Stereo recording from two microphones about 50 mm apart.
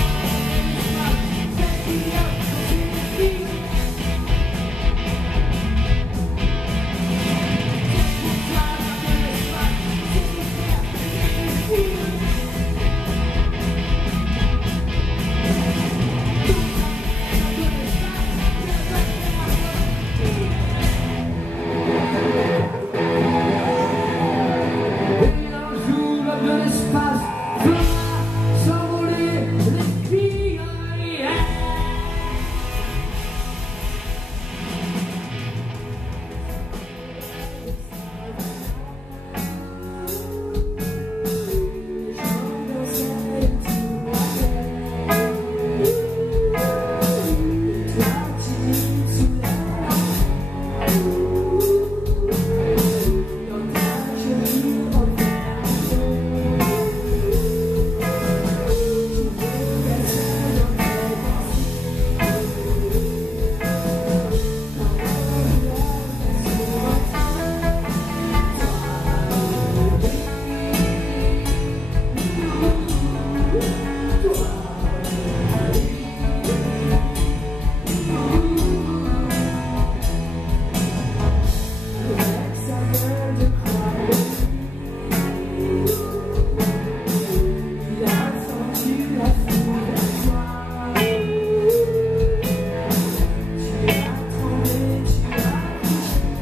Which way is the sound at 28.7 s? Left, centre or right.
Left.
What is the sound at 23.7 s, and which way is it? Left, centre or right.
Music, centre.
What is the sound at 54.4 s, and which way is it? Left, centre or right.
Music, centre.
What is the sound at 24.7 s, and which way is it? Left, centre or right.
Music, centre.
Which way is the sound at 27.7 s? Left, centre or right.
Centre.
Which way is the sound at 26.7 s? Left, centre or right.
Right.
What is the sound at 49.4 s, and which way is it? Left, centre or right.
Music, centre.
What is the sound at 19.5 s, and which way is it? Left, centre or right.
Music, centre.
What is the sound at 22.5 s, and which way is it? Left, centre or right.
Music, left.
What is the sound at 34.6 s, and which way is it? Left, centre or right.
Music, centre.